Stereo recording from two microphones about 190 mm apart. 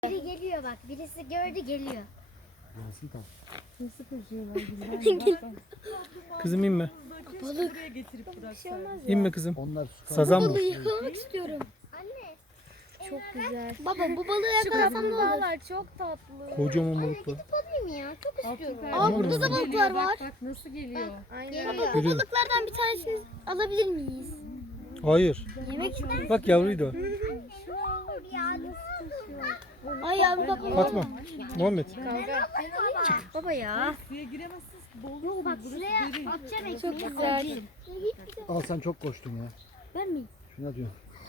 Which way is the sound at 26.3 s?
5° left (ahead or behind).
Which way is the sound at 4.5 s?
30° right (ahead or behind).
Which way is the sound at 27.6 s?
55° left (ahead or behind).